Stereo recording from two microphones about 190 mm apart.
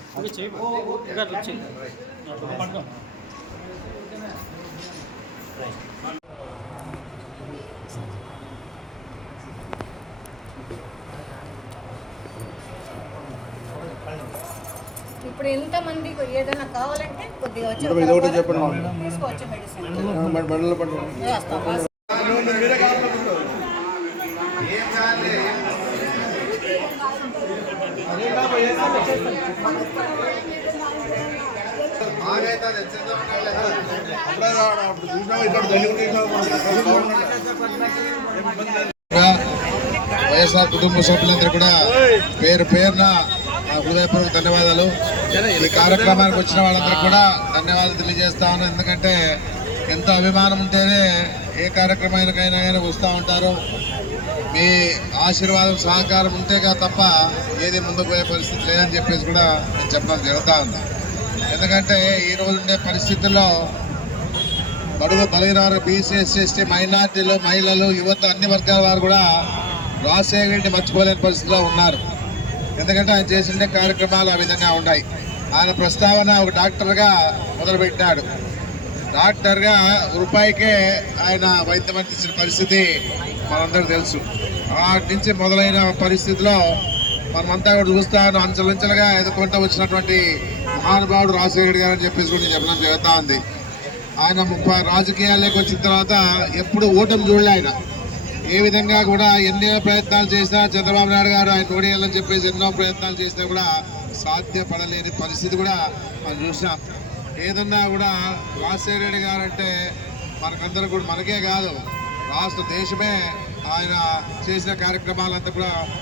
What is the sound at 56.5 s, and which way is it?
A man's voice, 25° left (ahead or behind).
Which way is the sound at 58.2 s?
55° left (ahead or behind).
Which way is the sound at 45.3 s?
20° left (ahead or behind).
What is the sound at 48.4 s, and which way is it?
A man's voice, 60° left (ahead or behind).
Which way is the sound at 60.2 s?
55° left (ahead or behind).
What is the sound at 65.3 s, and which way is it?
A man's voice, 60° left (ahead or behind).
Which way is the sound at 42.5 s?
35° left (ahead or behind).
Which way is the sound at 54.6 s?
55° left (ahead or behind).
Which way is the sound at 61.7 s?
55° left (ahead or behind).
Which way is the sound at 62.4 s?
30° left (ahead or behind).